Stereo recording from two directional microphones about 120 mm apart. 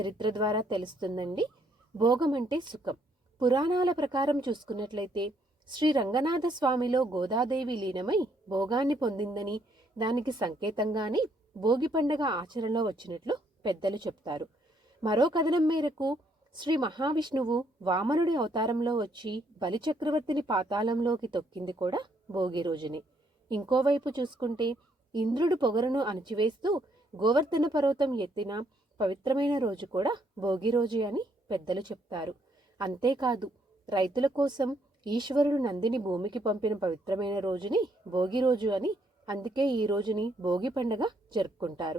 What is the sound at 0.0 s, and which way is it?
A woman's voice, 40° right (ahead or behind).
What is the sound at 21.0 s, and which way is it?
A woman's voice, 40° right (ahead or behind).